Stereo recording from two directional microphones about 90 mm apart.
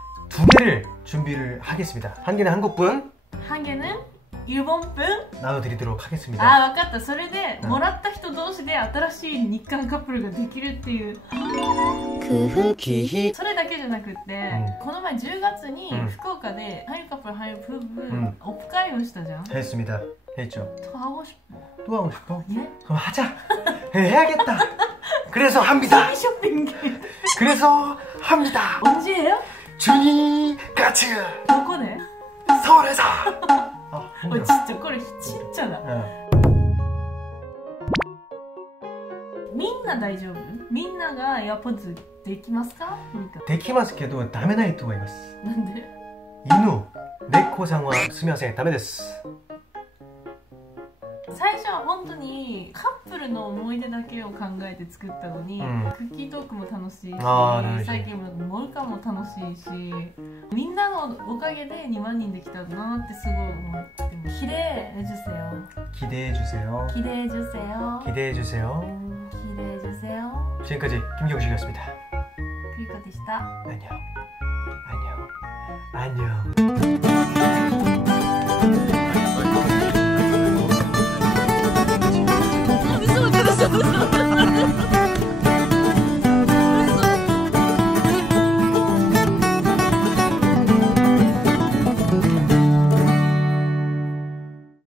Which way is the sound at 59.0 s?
35° left (ahead or behind).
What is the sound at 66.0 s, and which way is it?
Speech, 5° right (ahead or behind).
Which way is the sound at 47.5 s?
15° right (ahead or behind).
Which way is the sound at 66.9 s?
35° left (ahead or behind).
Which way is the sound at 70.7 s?
10° right (ahead or behind).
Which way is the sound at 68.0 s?
15° right (ahead or behind).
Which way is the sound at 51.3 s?
35° left (ahead or behind).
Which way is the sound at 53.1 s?
35° left (ahead or behind).